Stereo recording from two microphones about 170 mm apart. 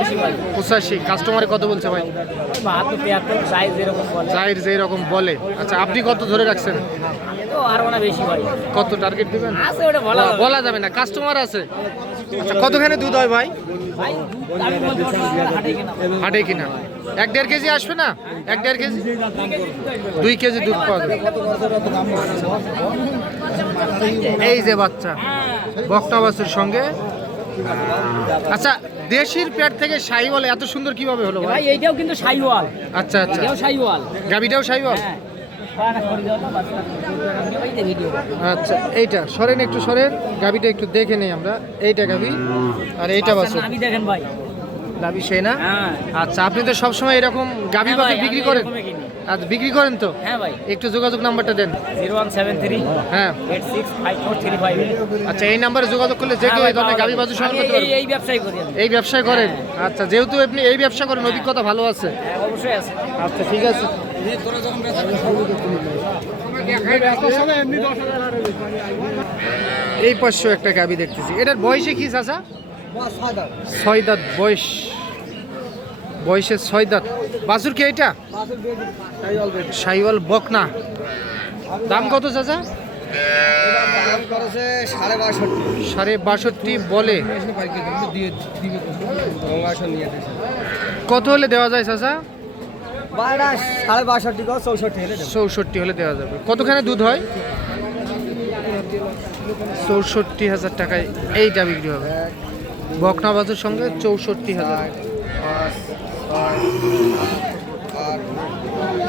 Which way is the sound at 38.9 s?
10° right (ahead or behind).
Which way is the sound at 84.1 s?
90° left.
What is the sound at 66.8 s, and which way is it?
Speech, 85° left.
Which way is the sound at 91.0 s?
5° left (ahead or behind).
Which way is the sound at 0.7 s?
5° right (ahead or behind).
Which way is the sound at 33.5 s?
30° right (ahead or behind).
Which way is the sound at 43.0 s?
Centre (ahead or behind).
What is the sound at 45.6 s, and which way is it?
Speech, 15° right (ahead or behind).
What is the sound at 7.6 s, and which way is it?
Speech, 35° left (ahead or behind).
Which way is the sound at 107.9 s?
65° left (ahead or behind).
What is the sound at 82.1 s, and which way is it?
A man's voice, centre (ahead or behind).